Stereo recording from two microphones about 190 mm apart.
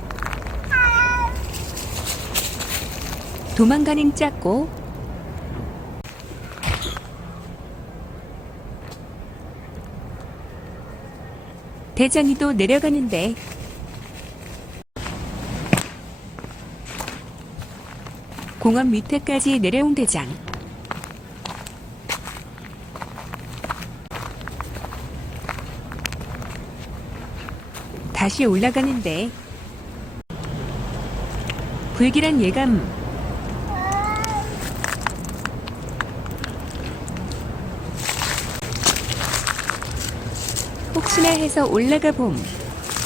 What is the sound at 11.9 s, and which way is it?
Speech, centre (ahead or behind).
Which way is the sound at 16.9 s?
5° left (ahead or behind).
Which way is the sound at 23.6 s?
5° left (ahead or behind).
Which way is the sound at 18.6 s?
Centre (ahead or behind).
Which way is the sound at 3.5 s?
Centre (ahead or behind).